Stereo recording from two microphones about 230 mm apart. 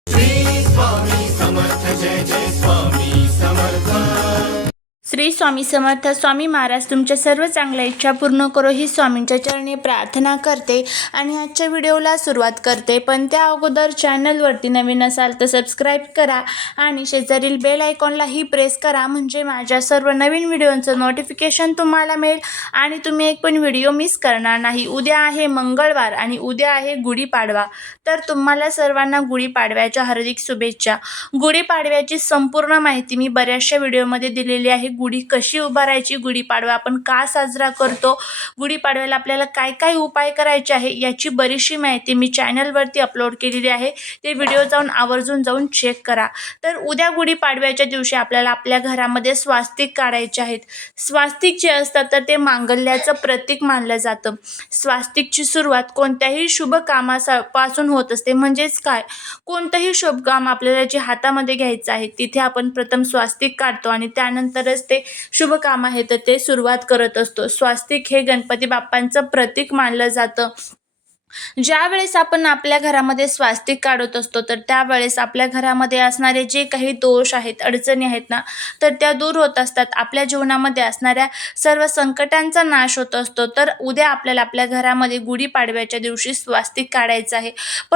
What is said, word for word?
श्री स्वामी समर्थ जय जय स्वामी समर्थ। श्री स्वामी समर्थ। स्वामी महाराज तुमच्या सर्व चांगल्या इच्छा पूर्ण करो ही स्वामींच्या चरणी प्रार्थना करते आणि आजच्या व्हिडिओला सुरुवात करते। पण त्या अगोदर चॅनलवरती नवीन असाल तर सबस्क्राईब करा आणि शेजारील बेल आयकॉनलाही प्रेस करा, म्हणजे माझ्या सर्व नवीन व्हिडिओंचं नोटिफिकेशन तुम्हाला मिळेल आणि तुम्ही एक पण व्हिडिओ मिस करणार नाही। उद्या आहे मंगळवार आणि उद्या आहे गुढीपाडवा, तर तुम्हाला सर्वांना गुढीपाडव्याच्या हार्दिक शुभेच्छा। गुढीपाडव्याची संपूर्ण माहिती मी बऱ्याचशा व्हिडिओमध्ये दिलेली आहे। गुढी कशी उभारायची, गुढीपाडवा आपण का साजरा करतो, गुढीपाडव्याला आपल्याला काय काय उपाय करायचे आहे याची बरीचशी माहिती मी चॅनलवरती अपलोड केलेली आहे। ते व्हिडिओ जाऊन आवर्जून जाऊन चेक करा। तर उद्या गुढीपाडव्याच्या दिवशी आपल्याला आपल्या घरामध्ये स्वास्तिक काढायचे आहेत। स्वास्तिक जे असतात तर ते मांगल्याचं प्रतीक मानलं जातं। स्वास्तिकची सुरुवात कोणत्याही शुभ कामापासून होत असते, म्हणजेच काय, कोणतंही शुभ काम आपल्याला जे हातामध्ये घ्यायचं आहे तिथे आपण प्रथम स्वास्तिक काढतो आणि त्यानंतरच ते शुभ काम आहे तर ते सुरुवात करत असतो। स्वास्तिक हे गणपती बाप्पांचं प्रतीक मानलं जातं। ज्या वेळेस आपण आपल्या घरामध्ये स्वास्तिक काढत असतो तर त्यावेळेस आपल्या घरामध्ये असणारे जे काही दोष आहेत, अडचणी आहेत ना, तर त्या दूर होत असतात। आपल्या जीवनामध्ये असणाऱ्या सर्व संकटांचा नाश होत असतो। तर उद्या आपल्याला आपल्या घरामध्ये गुढीपाडव्याच्या दिवशी स्वास्तिक काढायचं आहे।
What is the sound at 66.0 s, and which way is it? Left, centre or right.
A woman's voice, centre.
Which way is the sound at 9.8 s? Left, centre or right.
Left.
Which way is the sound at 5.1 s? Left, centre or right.
Centre.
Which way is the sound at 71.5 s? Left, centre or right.
Centre.